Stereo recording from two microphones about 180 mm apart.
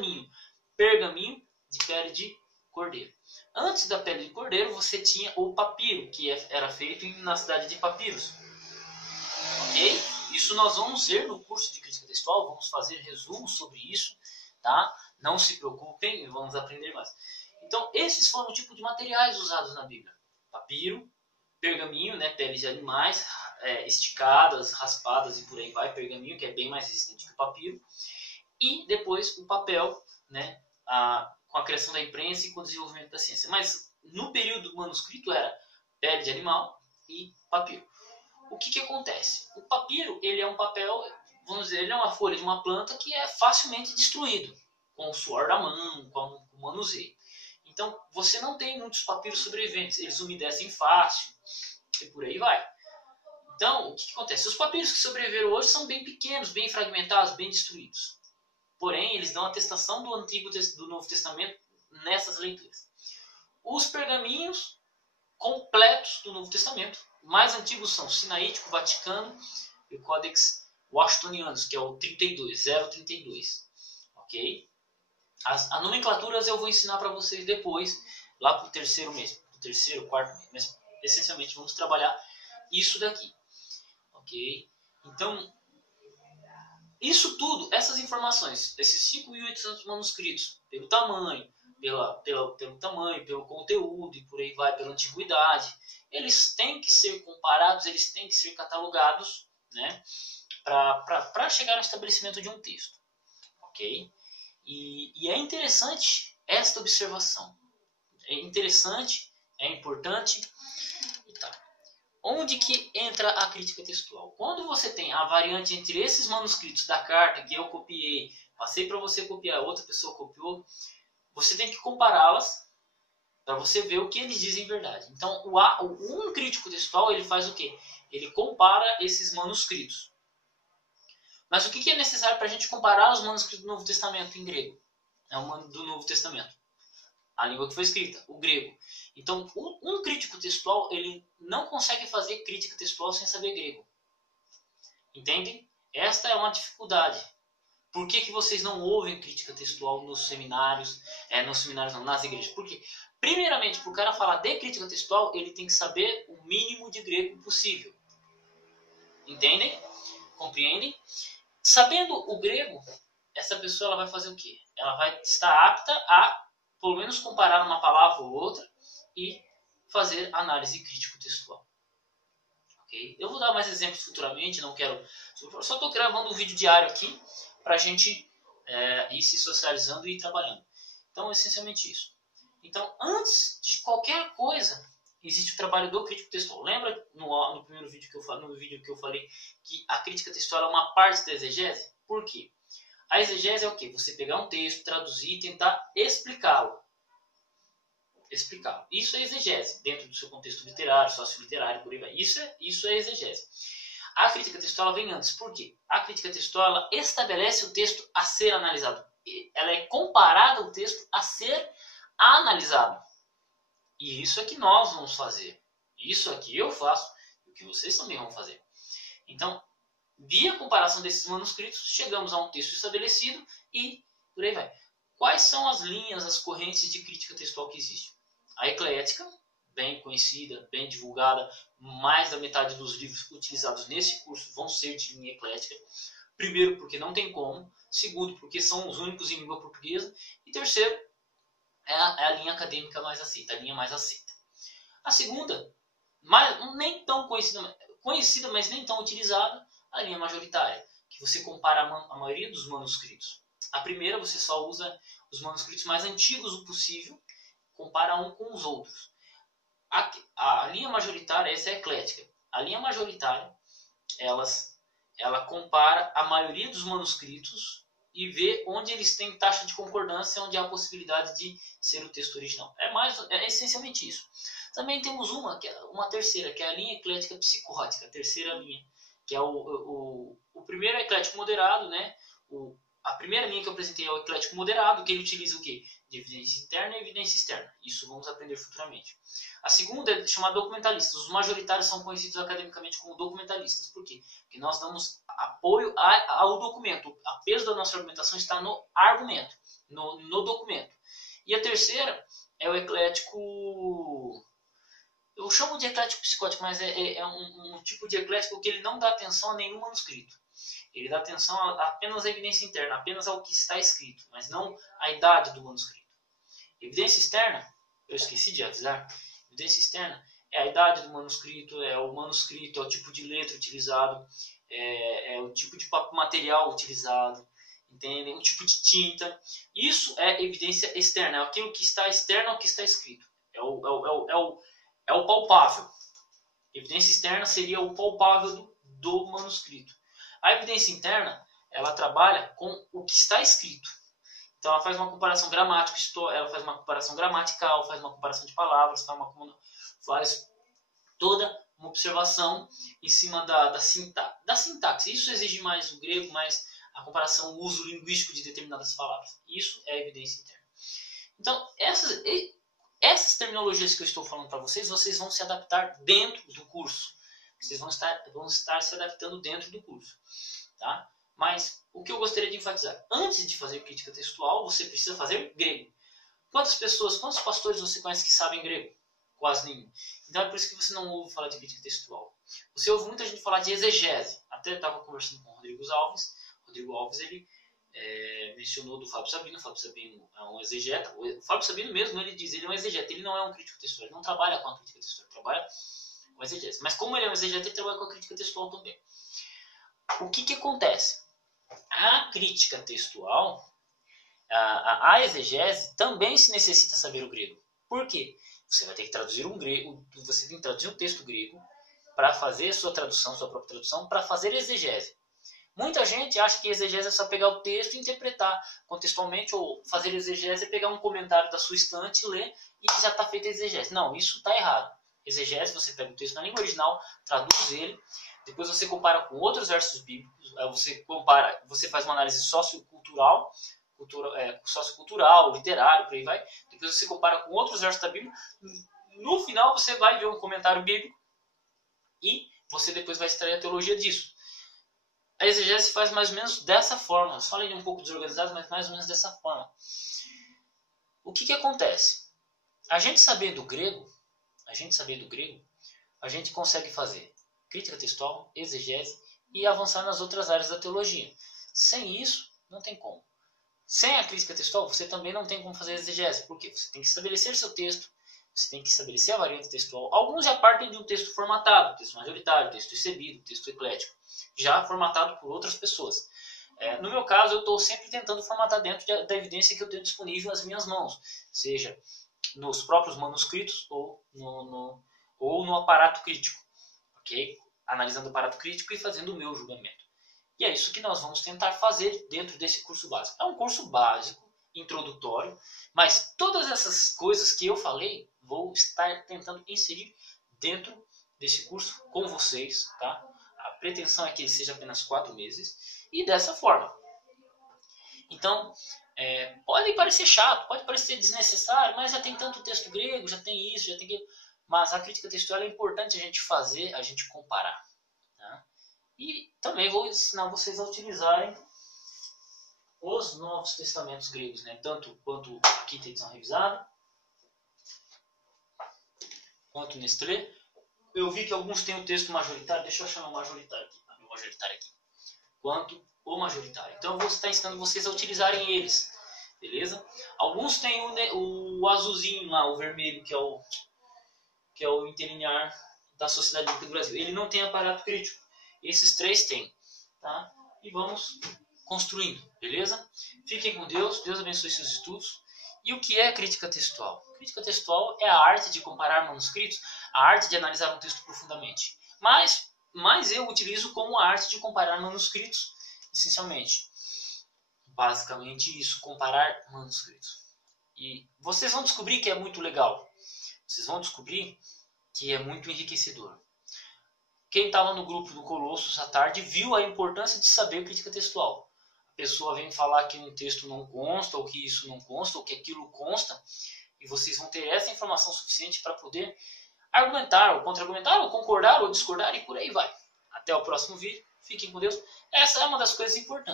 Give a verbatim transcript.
pergaminho de pele de cordeiro. Antes da pele de cordeiro, você tinha o papiro, que era feito na cidade de Papiros. Ok? Isso nós vamos ver no curso de crítica textual, vamos fazer resumos sobre isso, tá? Não se preocupem, vamos aprender mais. Então, esses foram o tipo de materiais usados na Bíblia. Papiro, pergaminho, né, peles de animais, é, esticadas, raspadas e por aí vai, pergaminho, que é bem mais resistente que o papiro. E depois o papel, né, a, com a criação da imprensa e com o desenvolvimento da ciência. Mas no período do manuscrito era pele de animal e papiro. O que, que acontece? O papiro, ele é um papel, vamos dizer, ele é uma folha de uma planta que é facilmente destruído com o suor da mão, com o manuseio. Então, você não tem muitos papiros sobreviventes, eles umedecem fácil e por aí vai. Então, o que, que acontece? Os papiros que sobreviveram hoje são bem pequenos, bem fragmentados, bem destruídos. Porém, eles dão atestação do Antigo do Novo Testamento nessas leituras. Os pergaminhos completos do Novo Testamento, mais antigos são o Sinaítico, o Vaticano e o Codex Washingtonianus, que é o trinta e dois, zero trinta e dois. Ok? As, as nomenclaturas eu vou ensinar para vocês depois, lá para o terceiro mês, pro terceiro, quarto mês. Mas essencialmente vamos trabalhar isso daqui. Ok? Então, isso tudo, essas informações, esses cinco mil e oitocentos manuscritos, pelo tamanho, pela, pela, pelo tamanho, pelo conteúdo e por aí vai, pela antiguidade, eles têm que ser comparados, eles têm que ser catalogados, né, para chegar ao estabelecimento de um texto. Ok? E, e é interessante esta observação. É interessante, é importante. E tá. Onde que entra a crítica textual? Quando você tem a variante entre esses manuscritos da carta que eu copiei, passei para você copiar, outra pessoa copiou, você tem que compará-las para você ver o que eles dizem verdade. Então, o, o, um crítico textual, ele faz o quê? Ele compara esses manuscritos. Mas o que, que é necessário para a gente comparar os manuscritos do Novo Testamento em grego? É o do Novo Testamento. A língua que foi escrita, o grego. Então, um, um crítico textual, ele não consegue fazer crítica textual sem saber grego. Entendem? Esta é uma dificuldade. Por que, que vocês não ouvem crítica textual nos seminários? É, nos seminários não, nas igrejas. Por quê? Primeiramente, para o cara falar de crítica textual, ele tem que saber o mínimo de grego possível. Entendem? Compreendem? Sabendo o grego, essa pessoa ela vai fazer o quê? Ela vai estar apta a, pelo menos, comparar uma palavra ou outra e fazer análise crítico-textual. Okay? Eu vou dar mais exemplos futuramente, não quero... Só estou gravando um vídeo diário aqui para a gente é, ir se socializando e ir trabalhando. Então, essencialmente isso. Então, antes de qualquer coisa, existe o trabalho do crítico textual. Lembra no, no primeiro vídeo que, eu, no vídeo que eu falei que a crítica textual é uma parte da exegese? Por quê? A exegese é o quê? Você pegar um texto, traduzir e tentar explicá-lo. Explicá-lo. Isso é exegese, dentro do seu contexto literário, sócio-literário, por aí vai. Isso é, isso é exegese. A crítica textual vem antes. Por quê? A crítica textual ela estabelece o texto a ser analisado. Ela é comparada ao texto a ser analisado. E isso é que nós vamos fazer. Isso aqui eu faço e o que vocês também vão fazer. Então, via comparação desses manuscritos, chegamos a um texto estabelecido e por aí vai. Quais são as linhas, as correntes de crítica textual que existem? A eclética, bem conhecida, bem divulgada, mais da metade dos livros utilizados nesse curso vão ser de linha eclética. Primeiro, porque não tem como. Segundo, porque são os únicos em língua portuguesa. E terceiro, é a, é a linha acadêmica mais aceita, a linha mais aceita. A segunda, mais, nem tão conhecida, conhecida, mas nem tão utilizada, a linha majoritária, que você compara a, a maioria dos manuscritos. A primeira, você só usa os manuscritos mais antigos o possível, compara um com os outros. A, a linha majoritária, essa é a eclética. A linha majoritária, elas, ela compara a maioria dos manuscritos e vê onde eles têm taxa de concordância, onde há a possibilidade de ser o texto original. É, mais, é essencialmente isso. Também temos uma, que é uma terceira, que é a linha eclética psicótica, a terceira linha, que é o, o, o primeiro é eclético moderado, né? O, a primeira linha que eu apresentei é o eclético moderado, que ele utiliza o quê? De evidência interna e evidência externa. Isso vamos aprender futuramente. A segunda é chamada documentalistas. Os majoritários são conhecidos academicamente como documentalistas. Por quê? Porque nós damos apoio ao documento. O peso da nossa argumentação está no argumento, no, no documento. E a terceira é o eclético Eu chamo de eclético psicótico, mas é, é, é um, um tipo de eclético que ele não dá atenção a nenhum manuscrito. Ele dá atenção a, apenas à evidência interna, apenas ao que está escrito, mas não à idade do manuscrito. Evidência externa, eu esqueci de avisar, evidência externa é a idade do manuscrito, é o manuscrito, é o tipo de letra utilizado, é, é o tipo de material utilizado, entendem? O tipo de tinta. Isso é evidência externa, é aquilo que está externo ao que está escrito. É o, é o, é o, é o, é o palpável. Evidência externa seria o palpável do, do manuscrito. A evidência interna, ela trabalha com o que está escrito. Então ela faz uma comparação gramática, ela faz uma comparação gramatical, faz uma comparação de palavras, faz, uma, faz toda uma observação em cima da, da, sinta, da sintaxe. Isso exige mais o grego, mais a comparação, o uso linguístico de determinadas palavras. Isso é evidência interna. Então, essas, essas terminologias que eu estou falando para vocês, vocês vão se adaptar dentro do curso. Vocês vão estar, vão estar se adaptando dentro do curso. Tá? Mas o que eu gostaria de enfatizar, antes de fazer crítica textual, você precisa fazer grego. Quantas pessoas, quantos pastores você conhece que sabem grego? Quase nenhum. Então é por isso que você não ouve falar de crítica textual. Você ouve muita gente falar de exegese. Até estava conversando com o Rodrigo Alves. Rodrigo Alves ele é, mencionou do Fábio Sabino. O Fábio Sabino é um exegeta. O Fábio Sabino mesmo, ele diz, ele é um exegeta. Ele não é um crítico textual. Ele não trabalha com a crítica textual. Ele trabalha com a exegese. Mas como ele é um exegeta, ele trabalha com a crítica textual também. O que que acontece? A crítica textual, a, a, a exegese, também se necessita saber o grego. Por quê? Você vai ter que traduzir um grego, você tem que traduzir um texto grego para fazer sua tradução, sua própria tradução, para fazer exegese. Muita gente acha que exegese é só pegar o texto e interpretar contextualmente, ou fazer exegese é pegar um comentário da sua estante, ler e já está feita a exegese. Não, isso está errado. Exegese, você pega o texto na língua original, traduz ele, depois você compara com outros versos bíblicos, você compara, você faz uma análise sociocultural, cultura, é, sociocultural, literário, por aí vai. Depois você compara com outros versos da Bíblia. No final você vai ver um comentário bíblico e você depois vai extrair a teologia disso. A exegese se faz mais ou menos dessa forma. Eu falei um pouco desorganizado, mas mais ou menos dessa forma. O que que acontece? A gente sabendo grego, a gente sabendo grego, a gente consegue fazer crítica textual, exegese e avançar nas outras áreas da teologia. Sem isso, não tem como. Sem a crítica textual, você também não tem como fazer exegese. Por quê? Você tem que estabelecer seu texto, você tem que estabelecer a variante textual. Alguns já partem de um texto formatado, texto majoritário, texto excebido, texto eclético, já formatado por outras pessoas. É, no meu caso, eu estou sempre tentando formatar dentro de, da evidência que eu tenho disponível nas minhas mãos, seja nos próprios manuscritos ou no, no, ou no aparato crítico. Okay? Analisando o aparato crítico e fazendo o meu julgamento. E é isso que nós vamos tentar fazer dentro desse curso básico. É um curso básico, introdutório, mas todas essas coisas que eu falei, vou estar tentando inserir dentro desse curso com vocês. Tá? A pretensão é que ele seja apenas quatro meses e dessa forma. Então, é, pode parecer chato, pode parecer desnecessário, mas já tem tanto texto grego, já tem isso, já tem aquilo. Mas a crítica textual é importante a gente fazer, a gente comparar. Tá? E também vou ensinar vocês a utilizarem os Novos Testamentos gregos, né? Tanto quanto a quinta edição revisada, quanto o Nestlé. Eu vi que alguns têm o texto majoritário, deixa eu achar o majoritário aqui, o majoritário aqui. Quanto o majoritário. Então eu vou estar ensinando vocês a utilizarem eles, beleza? Alguns têm o, o azulzinho lá, o vermelho, que é o que é o interlinear da Sociedade Bíblica do Brasil. Ele não tem aparato crítico. Esses três têm. Tá? E vamos construindo, beleza? Fiquem com Deus, Deus abençoe seus estudos. E o que é crítica textual? Crítica textual é a arte de comparar manuscritos, a arte de analisar um texto profundamente. Mas, mas eu utilizo como a arte de comparar manuscritos, essencialmente. Basicamente isso, comparar manuscritos. E vocês vão descobrir que é muito legal. Vocês vão descobrir que é muito enriquecedor. Quem estava no grupo do Colossos à tarde viu a importância de saber crítica textual. A pessoa vem falar que um texto não consta, ou que isso não consta, ou que aquilo consta, e vocês vão ter essa informação suficiente para poder argumentar, ou contra-argumentar, ou concordar, ou discordar, e por aí vai. Até o próximo vídeo. Fiquem com Deus. Essa é uma das coisas importantes.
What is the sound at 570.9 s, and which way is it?
Speech, 5° right (ahead or behind).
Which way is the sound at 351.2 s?
10° right (ahead or behind).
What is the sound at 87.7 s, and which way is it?
Speech, 5° right (ahead or behind).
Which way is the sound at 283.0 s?
5° right (ahead or behind).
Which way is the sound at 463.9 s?
15° right (ahead or behind).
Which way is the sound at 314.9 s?
5° right (ahead or behind).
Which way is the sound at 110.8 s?
Centre (ahead or behind).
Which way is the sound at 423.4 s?
10° right (ahead or behind).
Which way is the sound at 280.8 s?
5° right (ahead or behind).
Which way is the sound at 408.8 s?
15° right (ahead or behind).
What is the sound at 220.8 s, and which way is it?
Speech, 10° right (ahead or behind).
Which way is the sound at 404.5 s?
5° right (ahead or behind).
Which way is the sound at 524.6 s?
Centre (ahead or behind).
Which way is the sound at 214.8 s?
5° right (ahead or behind).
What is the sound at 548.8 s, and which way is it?
Speech, centre (ahead or behind).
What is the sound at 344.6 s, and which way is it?
Speech, 5° right (ahead or behind).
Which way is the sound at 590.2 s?
5° right (ahead or behind).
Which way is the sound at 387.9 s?
5° right (ahead or behind).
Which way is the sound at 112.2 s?
5° right (ahead or behind).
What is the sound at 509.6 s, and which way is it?
Speech, 5° right (ahead or behind).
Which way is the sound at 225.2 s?
5° right (ahead or behind).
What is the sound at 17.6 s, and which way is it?
Speech, 5° right (ahead or behind).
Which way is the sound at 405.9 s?
10° right (ahead or behind).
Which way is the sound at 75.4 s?
10° right (ahead or behind).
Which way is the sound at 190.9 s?
Centre (ahead or behind).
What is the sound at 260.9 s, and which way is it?
Speech, 5° right (ahead or behind).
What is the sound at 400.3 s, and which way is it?
Speech, centre (ahead or behind).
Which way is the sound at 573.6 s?
5° right (ahead or behind).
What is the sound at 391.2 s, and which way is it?
Speech, centre (ahead or behind).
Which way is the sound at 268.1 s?
5° right (ahead or behind).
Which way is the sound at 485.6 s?
10° right (ahead or behind).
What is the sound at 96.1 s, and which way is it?
Speech, 5° right (ahead or behind).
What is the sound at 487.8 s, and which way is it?
Speech, 10° right (ahead or behind).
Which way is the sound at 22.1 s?
5° right (ahead or behind).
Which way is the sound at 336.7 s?
10° right (ahead or behind).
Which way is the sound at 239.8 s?
5° right (ahead or behind).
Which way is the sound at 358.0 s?
Centre (ahead or behind).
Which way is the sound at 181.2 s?
10° right (ahead or behind).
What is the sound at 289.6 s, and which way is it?
Speech, 5° right (ahead or behind).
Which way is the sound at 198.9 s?
10° right (ahead or behind).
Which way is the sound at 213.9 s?
5° right (ahead or behind).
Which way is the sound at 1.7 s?
5° right (ahead or behind).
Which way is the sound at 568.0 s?
5° right (ahead or behind).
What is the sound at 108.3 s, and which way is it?
Speech, centre (ahead or behind).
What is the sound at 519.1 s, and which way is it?
Speech, 5° right (ahead or behind).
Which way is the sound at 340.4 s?
5° right (ahead or behind).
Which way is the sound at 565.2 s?
15° right (ahead or behind).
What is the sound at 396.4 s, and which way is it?
Speech, 5° right (ahead or behind).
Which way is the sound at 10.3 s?
5° right (ahead or behind).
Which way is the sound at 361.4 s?
5° right (ahead or behind).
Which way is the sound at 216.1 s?
5° right (ahead or behind).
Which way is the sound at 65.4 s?
5° right (ahead or behind).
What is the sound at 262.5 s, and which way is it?
Speech, 5° right (ahead or behind).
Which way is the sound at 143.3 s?
5° right (ahead or behind).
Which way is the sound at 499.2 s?
5° right (ahead or behind).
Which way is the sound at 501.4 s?
5° right (ahead or behind).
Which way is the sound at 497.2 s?
Centre (ahead or behind).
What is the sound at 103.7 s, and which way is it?
Speech, 5° right (ahead or behind).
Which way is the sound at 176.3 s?
5° right (ahead or behind).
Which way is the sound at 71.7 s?
5° right (ahead or behind).